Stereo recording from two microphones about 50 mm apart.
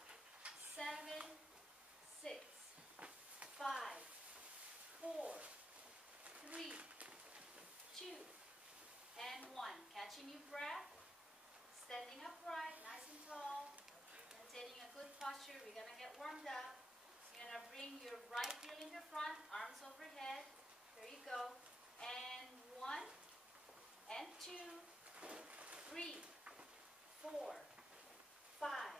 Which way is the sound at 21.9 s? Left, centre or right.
Centre.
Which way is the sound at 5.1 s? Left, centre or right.
Right.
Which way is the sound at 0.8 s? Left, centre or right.
Centre.